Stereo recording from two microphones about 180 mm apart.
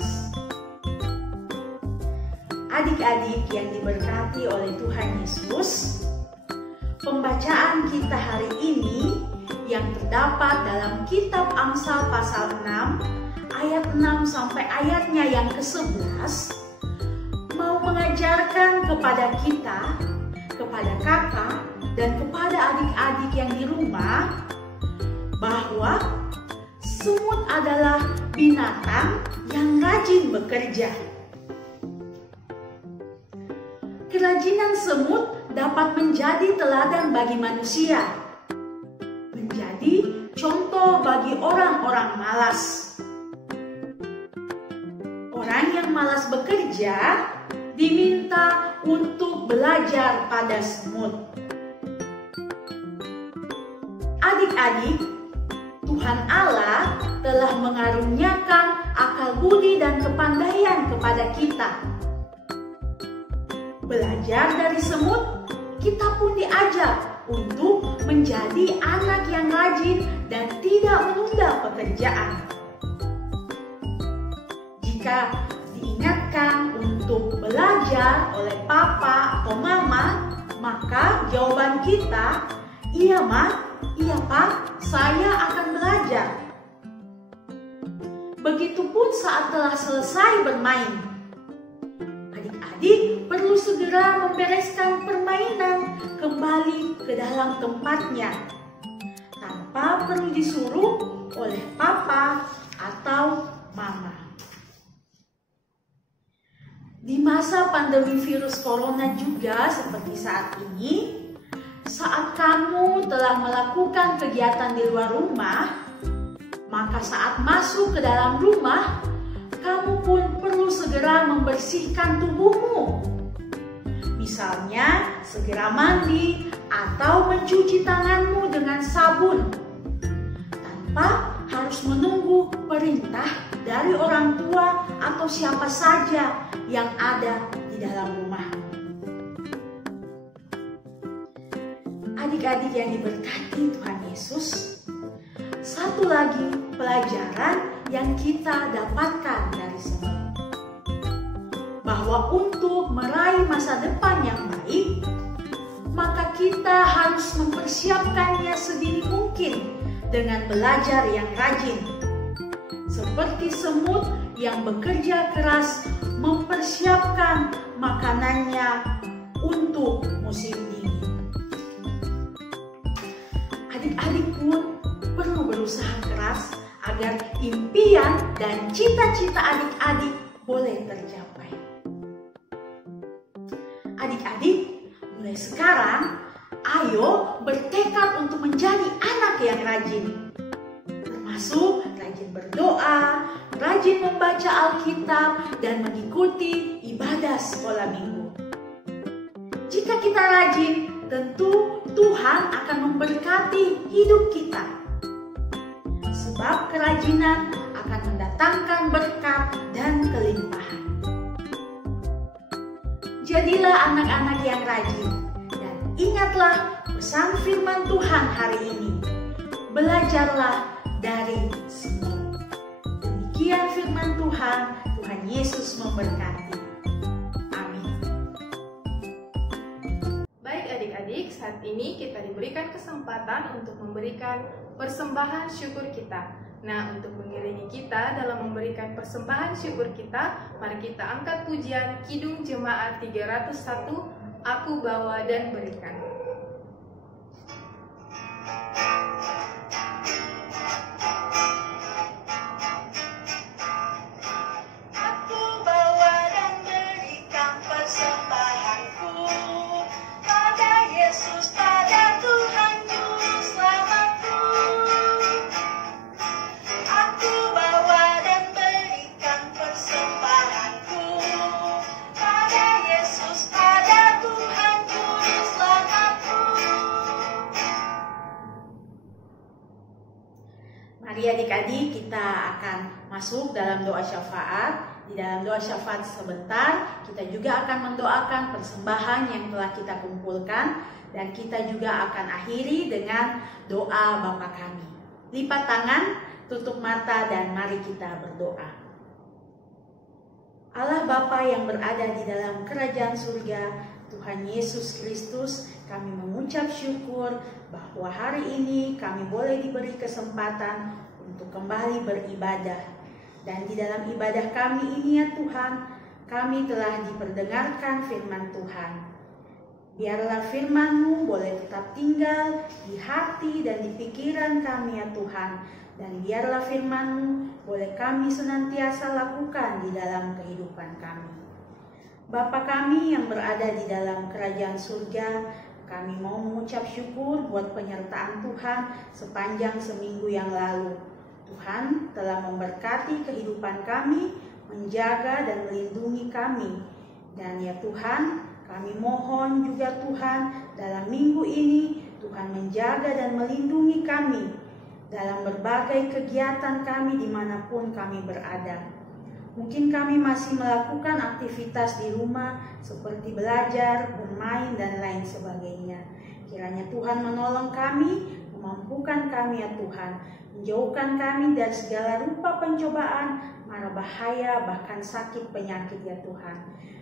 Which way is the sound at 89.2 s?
Centre (ahead or behind).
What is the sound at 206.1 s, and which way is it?
Speech, centre (ahead or behind).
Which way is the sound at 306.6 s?
Centre (ahead or behind).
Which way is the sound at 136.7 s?
Centre (ahead or behind).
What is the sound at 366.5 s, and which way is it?
A woman's voice, centre (ahead or behind).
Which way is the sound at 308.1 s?
Centre (ahead or behind).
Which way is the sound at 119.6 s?
Centre (ahead or behind).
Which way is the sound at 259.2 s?
45° right (ahead or behind).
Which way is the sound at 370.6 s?
Centre (ahead or behind).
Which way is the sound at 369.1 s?
Centre (ahead or behind).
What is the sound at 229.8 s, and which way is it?
Music, centre (ahead or behind).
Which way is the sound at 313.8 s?
Centre (ahead or behind).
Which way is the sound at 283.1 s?
Centre (ahead or behind).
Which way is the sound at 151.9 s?
Centre (ahead or behind).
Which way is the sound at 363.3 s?
Centre (ahead or behind).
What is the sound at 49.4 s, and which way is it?
Speech, centre (ahead or behind).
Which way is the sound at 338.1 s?
Centre (ahead or behind).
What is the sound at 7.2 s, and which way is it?
Speech, 5° left (ahead or behind).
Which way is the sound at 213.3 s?
Centre (ahead or behind).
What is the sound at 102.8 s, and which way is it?
A woman's voice, centre (ahead or behind).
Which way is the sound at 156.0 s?
Centre (ahead or behind).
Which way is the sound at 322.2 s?
Centre (ahead or behind).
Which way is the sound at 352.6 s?
Centre (ahead or behind).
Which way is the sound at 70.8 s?
5° left (ahead or behind).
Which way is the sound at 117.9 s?
Centre (ahead or behind).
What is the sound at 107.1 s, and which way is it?
A woman's voice, centre (ahead or behind).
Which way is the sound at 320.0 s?
Centre (ahead or behind).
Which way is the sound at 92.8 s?
Centre (ahead or behind).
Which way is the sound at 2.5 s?
Centre (ahead or behind).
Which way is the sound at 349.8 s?
Centre (ahead or behind).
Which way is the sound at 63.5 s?
Centre (ahead or behind).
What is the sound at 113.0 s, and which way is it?
A woman's voice, centre (ahead or behind).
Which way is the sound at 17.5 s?
Centre (ahead or behind).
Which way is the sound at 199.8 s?
Centre (ahead or behind).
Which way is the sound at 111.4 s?
Centre (ahead or behind).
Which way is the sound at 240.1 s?
Centre (ahead or behind).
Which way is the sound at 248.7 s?
55° right (ahead or behind).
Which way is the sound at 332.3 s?
Centre (ahead or behind).